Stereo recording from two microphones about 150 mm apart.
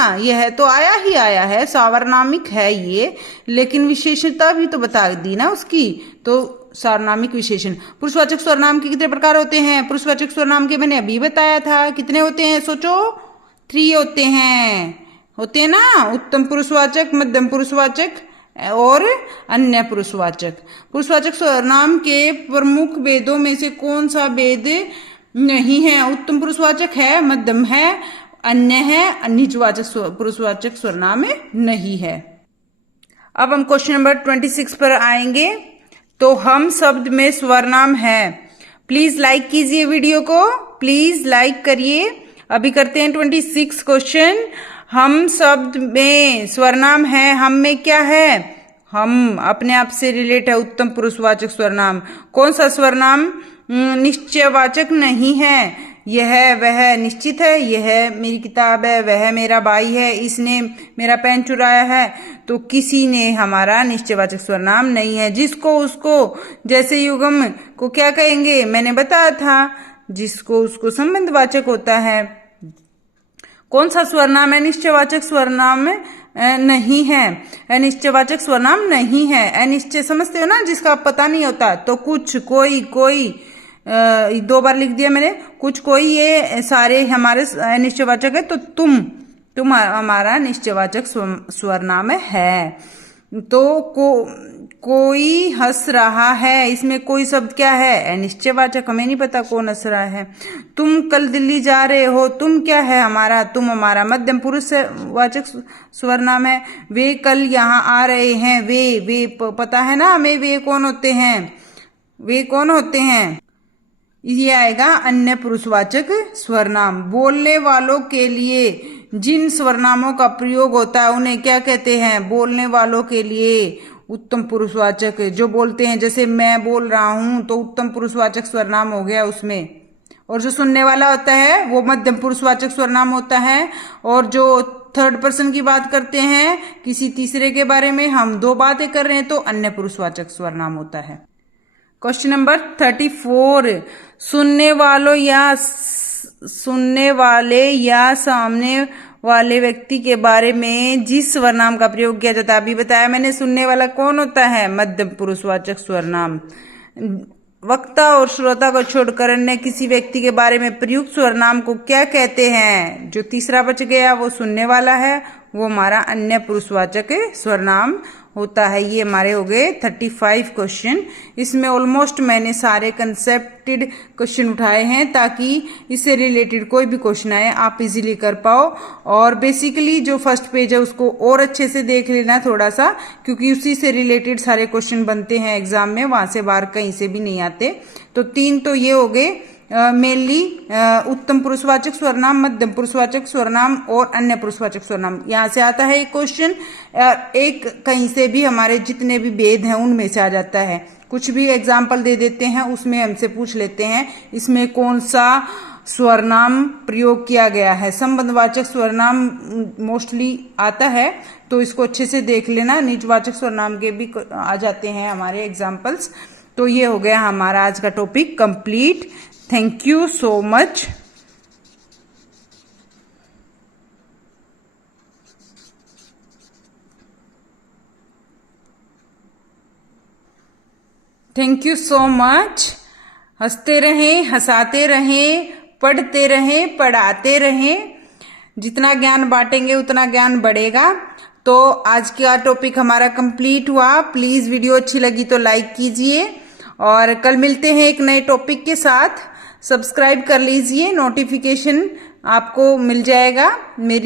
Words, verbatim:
हाँ, यह तो आया ही आया है, सार्वनामिक है ये, लेकिन विशेषणता भी तो बता दी ना उसकी। तो सार्वनामिक विशेषण। पुरुषवाचक सर्वनाम के कितने प्रकार होते हैं? पुरुषवाचक सर्वनाम के मैंने अभी बताया था, कितने होते हैं सोचो? थ्री होते हैं, होते हैं ना, उत्तम पुरुषवाचक, मध्यम पुरुषवाचक और अन्य पुरुषवाचक। पुरुषवाचक सर्वनाम के प्रमुख भेदों में से कौन सा भेद नहीं है? उत्तम पुरुषवाचक है, मध्यम है, अन्य है, निजवाचक पुरुषवाचक सर्वनाम नहीं है। अब हम क्वेश्चन नंबर ट्वेंटी सिक्स पर आएंगे। तो हम शब्द में सर्वनाम है। प्लीज लाइक कीजिए वीडियो को, प्लीज लाइक करिए। अभी करते हैं ट्वेंटी सिक्स क्वेश्चन। हम शब्द में सर्वनाम है, हम में क्या है? हम अपने आप से रिलेट है, उत्तम पुरुषवाचक सर्वनाम। कौन सा सर्वनाम निश्चयवाचक नहीं है? यह वह निश्चित है, यह मेरी किताब है, वह मेरा भाई है, इसने मेरा पेन चुराया है। तो किसी ने हमारा निश्चयवाचक सर्वनाम नहीं है। जिसको उसको, जैसे युग्म को क्या कहेंगे? मैंने बताया था, जिसको उसको संबंधवाचक होता है। कौन सा सर्वनाम है? निश्चयवाचक सर्वनाम नहीं है, अनिश्चयवाचक सर्वनाम नहीं है। अनिश्चय समझते हो ना, जिसका पता नहीं होता। तो कुछ, कोई, कोई, दो बार लिख दिया मैंने, कुछ, कोई, ये सारे हमारे निश्चयवाचक है। तो तुम, तुम हमारा निश्चयवाचक सर्वनाम है। तो को कोई हंस रहा है, इसमें कोई शब्द क्या है? अनिश्चयवाचक, हमें नहीं पता कौन हंस रहा है। तुम कल दिल्ली जा रहे हो, तुम क्या है हमारा? तुम हमारा मध्यम पुरुषवाचक सर्वनाम है। वे कल यहाँ आ रहे हैं, वे वे पता है ना हमें वे कौन होते हैं? वे कौन होते हैं? ये आएगा अन्य पुरुषवाचक सर्वनाम। बोलने वालों के लिए जिन सर्वनामों का प्रयोग होता है उन्हें क्या कहते हैं? बोलने वालों के लिए उत्तम पुरुषवाचक। जो बोलते हैं, जैसे मैं बोल रहा हूं तो उत्तम पुरुषवाचक सर्वनाम हो गया उसमें। और जो सुनने वाला होता है वो मध्यम पुरुषवाचक सर्वनाम होता है। और जो थर्ड पर्सन की बात करते हैं, किसी तीसरे के बारे में हम दो बातें कर रहे हैं, तो अन्य पुरुषवाचक सर्वनाम होता है। Question number thirty four. सुनने वालों या सुनने वाले या सामने वाले व्यक्ति के बारे में जिस सर्वनाम का प्रयोग किया जाता है, अभी बताया मैंने। सुनने वाला कौन होता है? मध्यम पुरुषवाचक सर्वनाम। वक्ता और श्रोता को छोड़कर अन्य किसी व्यक्ति के बारे में प्रयुक्त सर्वनाम को क्या कहते हैं? जो तीसरा बच गया वो सुनने वाला है, वो हमारा अन्य पुरुषवाचक सर्वनाम होता है। ये हमारे हो गए थर्टी फाइव क्वेश्चन। इसमें ऑलमोस्ट मैंने सारे कंसेप्टेड क्वेश्चन उठाए हैं ताकि इससे रिलेटेड कोई भी क्वेश्चन आए आप इजीली कर पाओ। और बेसिकली जो फर्स्ट पेज है उसको और अच्छे से देख लेना थोड़ा सा, क्योंकि उसी से रिलेटेड सारे क्वेश्चन बनते हैं एग्जाम में, वहां से बाहर कहीं से भी नहीं आते। तो तीन तो ये हो गए मेनली, उत्तम पुरुषवाचक सर्वनाम, मध्यम पुरुषवाचक सर्वनाम और अन्य पुरुषवाचक सर्वनाम। यहाँ से आता है एक क्वेश्चन, एक कहीं से भी हमारे जितने भी भेद हैं उनमें से आ जाता है। कुछ भी एग्जाम्पल दे देते हैं, उसमें हमसे पूछ लेते हैं इसमें कौन सा सर्वनाम प्रयोग किया गया है। संबंधवाचक सर्वनाम मोस्टली आता है, तो इसको अच्छे से देख लेना। निजवाचक सर्वनाम के भी आ जाते हैं हमारे एग्जाम्पल्स। तो ये हो गया हमारा आज का topic complete. Thank you so much. Thank you so much. हंसते रहें, हंसाते रहें, पढ़ते रहें, पढ़ाते रहें। जितना ज्ञान बांटेंगे उतना ज्ञान बढ़ेगा। तो आज का टॉपिक हमारा कंप्लीट हुआ। प्लीज वीडियो अच्छी लगी तो लाइक कीजिए, और कल मिलते हैं एक नए टॉपिक के साथ। सब्सक्राइब कर लीजिए, नोटिफिकेशन आपको मिल जाएगा मेरी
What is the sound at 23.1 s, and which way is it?
Speech, 30° right (ahead or behind).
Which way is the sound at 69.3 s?
20° right (ahead or behind).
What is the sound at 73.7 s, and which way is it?
A woman's voice, 15° right (ahead or behind).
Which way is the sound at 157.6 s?
15° right (ahead or behind).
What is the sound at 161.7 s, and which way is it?
A woman's voice, 20° right (ahead or behind).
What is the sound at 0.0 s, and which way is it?
A woman's voice, 25° right (ahead or behind).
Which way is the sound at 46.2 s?
10° right (ahead or behind).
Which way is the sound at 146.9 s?
10° right (ahead or behind).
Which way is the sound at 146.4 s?
5° right (ahead or behind).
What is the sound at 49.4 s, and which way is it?
A man's voice, 15° right (ahead or behind).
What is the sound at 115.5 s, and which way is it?
A woman's voice, 25° right (ahead or behind).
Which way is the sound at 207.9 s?
25° right (ahead or behind).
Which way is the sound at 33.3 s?
20° right (ahead or behind).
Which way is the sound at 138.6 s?
30° right (ahead or behind).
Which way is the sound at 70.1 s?
15° right (ahead or behind).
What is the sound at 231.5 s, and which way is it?
Speech, 25° right (ahead or behind).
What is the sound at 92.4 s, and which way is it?
A woman's voice, 25° right (ahead or behind).